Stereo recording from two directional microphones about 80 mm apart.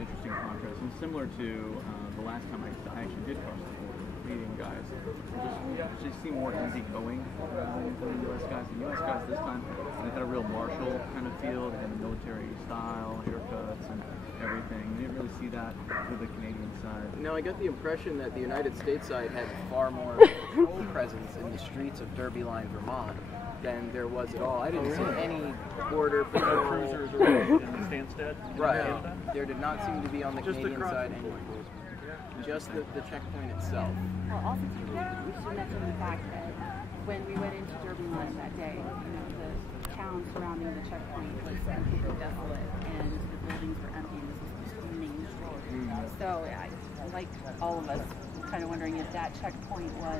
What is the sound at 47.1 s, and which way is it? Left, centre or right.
Speech, centre.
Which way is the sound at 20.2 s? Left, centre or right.
Centre.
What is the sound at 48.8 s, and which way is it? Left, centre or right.
Speech, right.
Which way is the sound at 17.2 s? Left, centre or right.
Centre.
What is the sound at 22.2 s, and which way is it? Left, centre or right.
Speech, centre.